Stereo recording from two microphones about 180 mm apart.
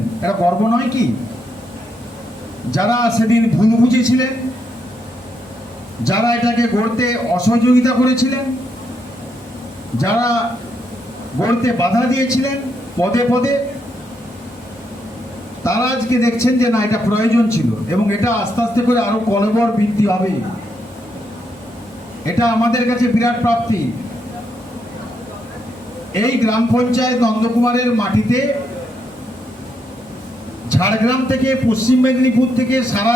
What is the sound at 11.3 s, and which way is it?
A man's voice, 15° left (ahead or behind).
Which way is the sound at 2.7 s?
20° left (ahead or behind).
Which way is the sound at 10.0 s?
15° left (ahead or behind).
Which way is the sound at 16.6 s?
15° left (ahead or behind).